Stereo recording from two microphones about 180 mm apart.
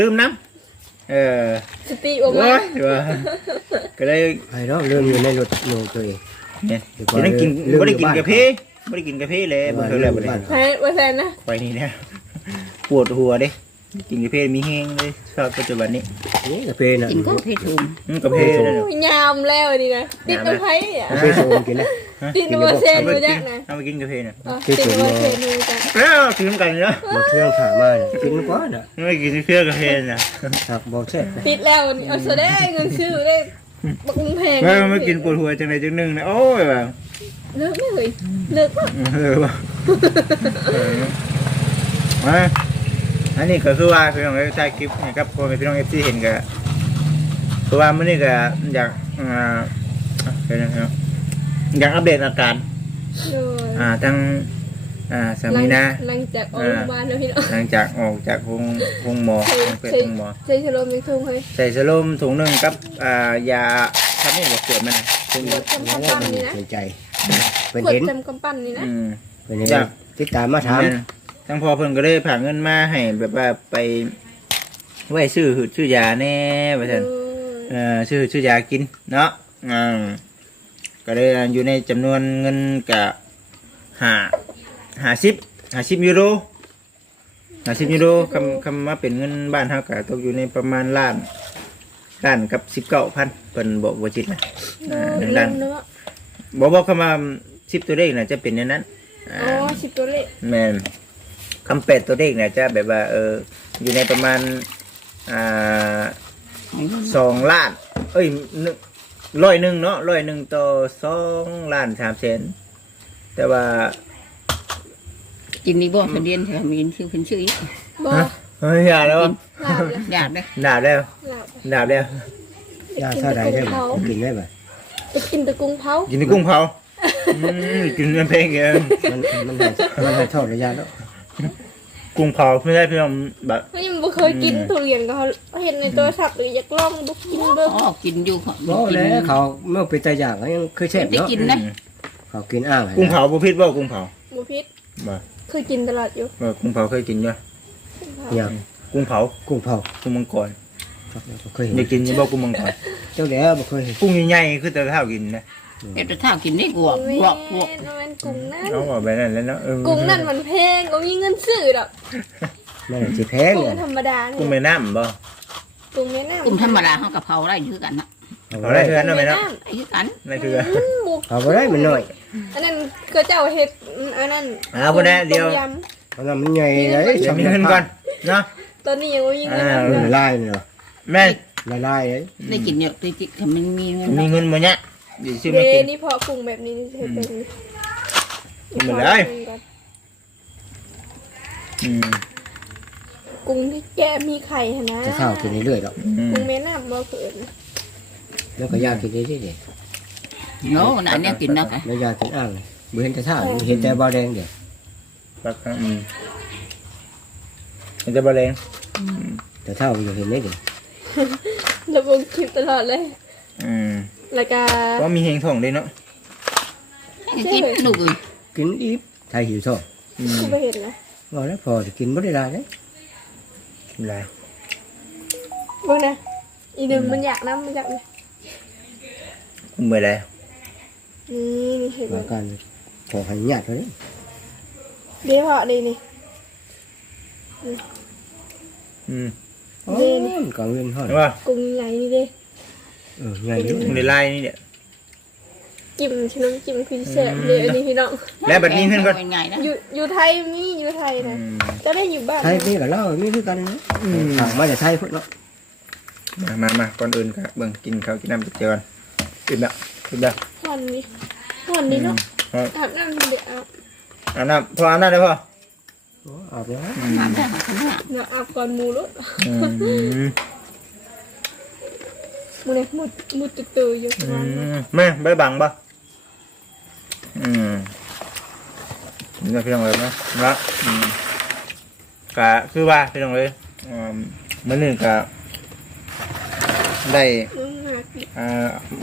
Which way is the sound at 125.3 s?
25° right (ahead or behind).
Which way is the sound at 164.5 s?
5° right (ahead or behind).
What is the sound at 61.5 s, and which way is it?
Speech, 5° right (ahead or behind).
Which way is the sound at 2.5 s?
5° right (ahead or behind).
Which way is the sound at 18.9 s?
25° right (ahead or behind).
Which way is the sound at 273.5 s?
30° right (ahead or behind).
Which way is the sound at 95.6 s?
25° right (ahead or behind).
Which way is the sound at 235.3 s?
25° right (ahead or behind).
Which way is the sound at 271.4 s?
10° right (ahead or behind).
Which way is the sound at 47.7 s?
5° right (ahead or behind).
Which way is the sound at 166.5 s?
65° left (ahead or behind).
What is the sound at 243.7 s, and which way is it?
Speech, 5° right (ahead or behind).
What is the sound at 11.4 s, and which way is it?
Speech, 5° right (ahead or behind).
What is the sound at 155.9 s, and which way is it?
Speech, 65° left (ahead or behind).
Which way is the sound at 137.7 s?
60° left (ahead or behind).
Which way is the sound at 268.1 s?
25° right (ahead or behind).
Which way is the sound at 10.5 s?
25° right (ahead or behind).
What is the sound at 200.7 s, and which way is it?
Speech, 65° left (ahead or behind).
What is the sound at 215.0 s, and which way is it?
Speech, 5° right (ahead or behind).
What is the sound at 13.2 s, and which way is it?
Speech, 5° right (ahead or behind).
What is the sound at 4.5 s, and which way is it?
Speech, 20° left (ahead or behind).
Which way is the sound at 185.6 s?
25° right (ahead or behind).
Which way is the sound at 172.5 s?
25° right (ahead or behind).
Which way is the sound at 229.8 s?
10° right (ahead or behind).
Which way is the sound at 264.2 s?
10° right (ahead or behind).